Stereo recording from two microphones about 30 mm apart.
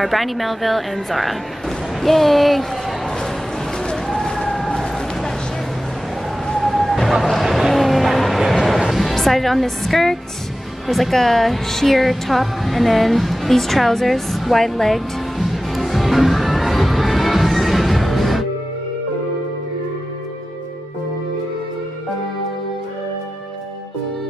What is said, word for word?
are Brandy Melville and Zara. Yay! Yay. Decided on this skirt. There's like a sheer top and then these trousers, wide-legged.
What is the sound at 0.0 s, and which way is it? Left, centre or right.
Speech, centre.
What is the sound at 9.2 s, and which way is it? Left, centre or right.
Speech, centre.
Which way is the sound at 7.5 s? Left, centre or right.
Centre.